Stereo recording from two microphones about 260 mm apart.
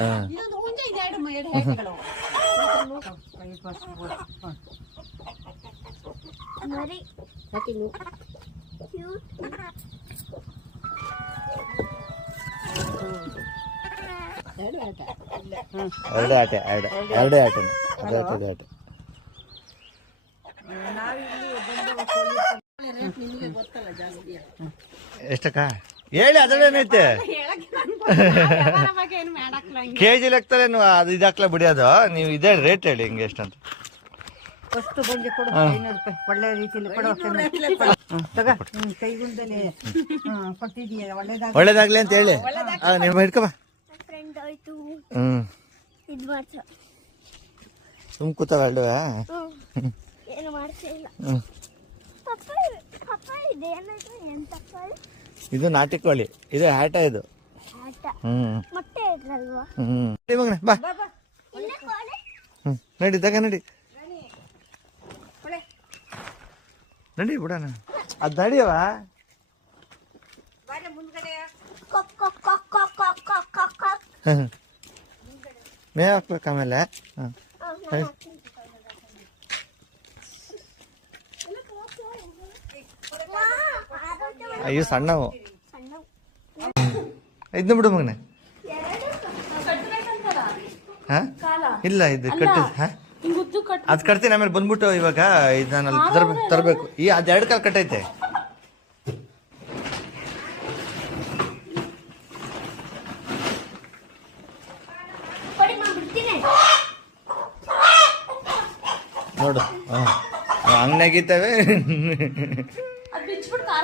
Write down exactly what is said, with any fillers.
ಎರಡು ಆಟೆ ಎರಡು ಎರಡೇ ಆಟೆ ಅದಾಟೆ ಆಟೆ ಎಷ್ಟಕ್ಕ ಹೇಳಿ ಅದ್ರಲ್ಲೇನೈತೆ ಕೆಜಿ ಲೆಕ್ಕದಲ್ಲೇ ನೀವು ಅದು ಇದಾಕ್ಲ ಬಿಡಿಯೋದು ನೀವು ಇದೇ ರೇಟ್ ಹೇಳಿ ಹಿಂಗೆ ಎಷ್ಟಂತ ಒಳ್ಳೆ ರೀತಿಯಲ್ಲಿ ಒಳ್ಳೇದಾಗ್ಲಿ ಅಂತ ಹೇಳಿ ನೀವು ಹಿಡ್ಕೊ ಹ್ಮ್ ಸುಮ್ ಕೂತಾವ ಅಲ್ವಾ ಇದು ನಾಟಿ ಕೋಳಿ ಇದು ಹ್ಯಾಟ ಇದು ಹ್ಮ್ ಹ್ಮ್ ಬಾ ಹ್ಮ್ ನಡಿ ತಗ ನಡಿ ನಡಿ ಬಿಡೋಣ ಅದ್ ನಡಿಯವ ಮೇ ಹಾಕ್ಬೇಕು ಆಮೇಲೆ ಅಯ್ಯೋ ಸಣ್ಣವು ಇದನ್ನ ಬಿಡು ಮಗನೆ ಹಾ ಇಲ್ಲ ಇದು ಕಟ್ಟಿ ಹಾ ಅದ್ ಕಟ್ತೀನಿ ಆಮೇಲೆ ಬಂದ್ಬಿಟ್ಟು ಇವಾಗ ಇದನ್ನ ತರ್ಬೇಕು ತರಬೇಕು ಈ ಅದ್ ಎರಡು ಕಾಲು ಕಟ್ಟೈತೆ ನೋಡು ಹಂಗ್ನಾಗಿದ್ದಾವೆ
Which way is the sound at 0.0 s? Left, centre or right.
Centre.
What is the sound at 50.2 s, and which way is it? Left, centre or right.
Speech, centre.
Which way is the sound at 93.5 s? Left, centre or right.
Right.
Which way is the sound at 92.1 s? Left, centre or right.
Centre.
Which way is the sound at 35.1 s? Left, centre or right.
Right.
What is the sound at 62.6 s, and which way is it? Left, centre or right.
Speech, centre.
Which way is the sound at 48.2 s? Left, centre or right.
Centre.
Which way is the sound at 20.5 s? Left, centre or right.
Left.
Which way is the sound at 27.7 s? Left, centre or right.
Right.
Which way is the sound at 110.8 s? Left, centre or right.
Centre.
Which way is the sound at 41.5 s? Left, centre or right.
Centre.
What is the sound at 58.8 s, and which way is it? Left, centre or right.
Speech, centre.